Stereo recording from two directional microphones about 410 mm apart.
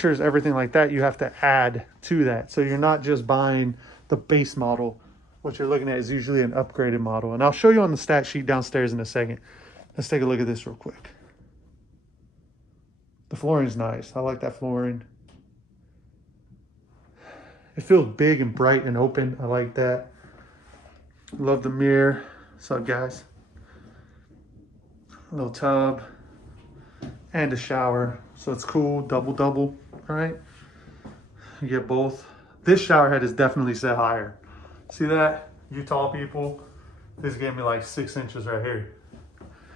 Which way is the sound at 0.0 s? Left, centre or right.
Centre.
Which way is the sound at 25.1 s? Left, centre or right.
Centre.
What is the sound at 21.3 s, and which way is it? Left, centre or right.
Speech, centre.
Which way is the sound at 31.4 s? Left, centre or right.
Centre.